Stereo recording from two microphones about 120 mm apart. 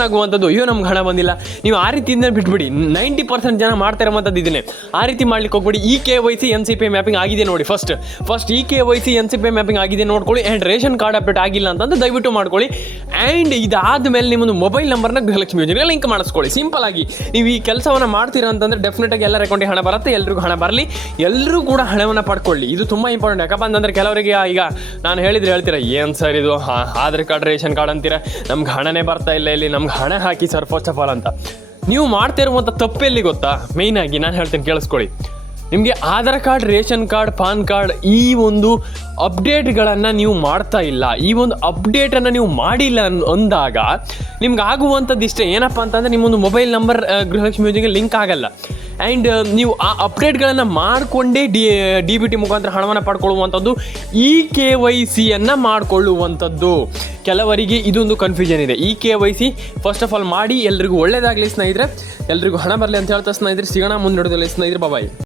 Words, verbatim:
ಆಗುವಂಥದ್ದು ಅಯ್ಯೋ ನಮ್ಗೆ ಹಣ ಬಂದಿಲ್ಲ. ನೀವು ಆ ರೀತಿಯಿಂದ ಬಿಟ್ಬಿಡಿ. ನೈಂಟಿ ಪರ್ಸೆಂಟ್ ಜನ ಮಾಡ್ತಾ ಇರುವಂಥದ್ದು ಇದನ್ನೇ. ಆ ರೀತಿ ಮಾಡ್ಲಿಕ್ಕೆ ಹೋಗ್ಬಿಡಿ. ಈ K Y C N C P mapping ಆಗಿದೆ ನೋಡಿ. ಫಸ್ಟ್ ಫಸ್ಟ್ ಈ K Y C N C P mapping ಆಗಿದೆ ನೋಡ್ಕೊಳ್ಳಿ. ಆ್ಯಂಡ್ ರೇಷನ್ ಕಾರ್ಡ್ ಅಪ್ಡೇಟ್ ಆಗಿಲ್ಲ ಅಂತಂದು ದಯವಿಟ್ಟು ಮಾಡ್ಕೊಳ್ಳಿ. ಆ್ಯಂಡ್ ಇದಾದ ಮೇಲೆ ನಿಮ್ಮೊಂದು ಮೊಬೈಲ್ ನಂಬರ್ನ ಗೃಹಲಕ್ಷ್ಮಿ ಯೋಜನೆಗೆ ಲಿಂಕ್ ಮಾಡಿಸ್ಕೊಳ್ಳಿ. ಸಿಂಪಲ್ ಆಗಿ ನೀವು ಈ ಕೆಲಸವನ್ನು ಮಾಡ್ತೀರಾ ಅಂತಂದರೆ ಡೆಫಿನೆಟಾಗಿ ಎಲ್ಲರ ಅಕೌಂಟಿಗೆ ಹಣ ಬರುತ್ತೆ. ಎಲ್ರಿಗೂ ಹಣ ಬರಲಿ, ಎಲ್ಲರೂ ಕೂಡ ಹಣವನ್ನು ಪಡ್ಕೊಳ್ಳಿ. ಇದು ತುಂಬ ಇಂಪಾರ್ಟೆಂಟ್. ಯಾಕಪ್ಪ ಅಂತಂದರೆ ಕೆಲವರಿಗೆ ಈಗ ನಾನು ಹೇಳಿದ್ರೆ ಹೇಳ್ತೀರಾ ಏನು ಸರ್ ಇದು ಆಧಾರ್ ಕಾರ್ಡ್ ರೇಷನ್ ಕಾರ್ಡ್ ಅಂತೀರಾ, ನಮ್ಗೆ ಹಣನೇ ಬರ್ತಾ ಇಲ್ಲ, ಇಲ್ಲಿ ನಮ್ಗೆ ಹಣ ಹಾಕಿ ಸರ್ ಫಸ್ಟ್ ಆಫ್ ಆಲ್ ಅಂತ. ನೀವು ಮಾಡ್ತಾ ಇರುವಂಥ ತಪ್ಪೆಲ್ಲಿ ಗೊತ್ತಾ? ಮೇಯ್ನಾಗಿ ನಾನು ಹೇಳ್ತೀನಿ ಕೇಳಿಸ್ಕೊಳ್ಳಿ. ನಿಮಗೆ Aadhaar card ration card PAN card ಈ ಒಂದು ಅಪ್ಡೇಟ್ಗಳನ್ನು ನೀವು ಮಾಡ್ತಾ ಇಲ್ಲ, ಈ ಒಂದು ಅಪ್ಡೇಟನ್ನು ನೀವು ಮಾಡಿಲ್ಲ ಅಂದಾಗ ನಿಮ್ಗೆ ಆಗುವಂಥದ್ದು ಇಷ್ಟೇ. ಏನಪ್ಪ ಅಂತಂದರೆ ನಿಮ್ಮೊಂದು ಮೊಬೈಲ್ ನಂಬರ್ ಗೃಹಲಕ್ಷ್ಮಿ ಯೋಜನೆಗೆ ಲಿಂಕ್ ಆಗಲ್ಲ. ಆ್ಯಂಡ್ ನೀವು ಆ ಅಪ್ಡೇಟ್ಗಳನ್ನು ಮಾಡಿಕೊಂಡೇ ಡಿ ಡಿ ಬಿ ಟಿ ಮುಖಾಂತರ ಹಣವನ್ನು ಪಡ್ಕೊಳ್ಳುವಂಥದ್ದು, ಈ ಕೆ ವೈ ಸಿಯನ್ನು ಮಾಡಿಕೊಳ್ಳುವಂಥದ್ದು. ಕೆಲವರಿಗೆ ಇದೊಂದು ಕನ್ಫ್ಯೂಷನ್ ಇದೆ. ಈ K Y C first of all ಮಾಡಿ. ಎಲ್ರಿಗೂ ಒಳ್ಳೆಯದಾಗಲಿ ಸ್ನೇಹಿತರೆ, ಎಲ್ರಿಗೂ ಹಣ ಬರಲಿ ಅಂತ ಹೇಳ್ತಾ ಸ್ನೇಹಿತರೆ ಸಿಗೋಣ ಮುಂದೆ ಸ್ನೇಹಿತರೆ. ಬಾಯ್.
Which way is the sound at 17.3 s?
5° left (ahead or behind).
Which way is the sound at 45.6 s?
20° right (ahead or behind).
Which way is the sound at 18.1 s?
30° right (ahead or behind).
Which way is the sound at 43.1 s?
25° left (ahead or behind).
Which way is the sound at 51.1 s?
Centre (ahead or behind).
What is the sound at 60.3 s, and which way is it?
Speech, 20° right (ahead or behind).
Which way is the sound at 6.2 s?
10° right (ahead or behind).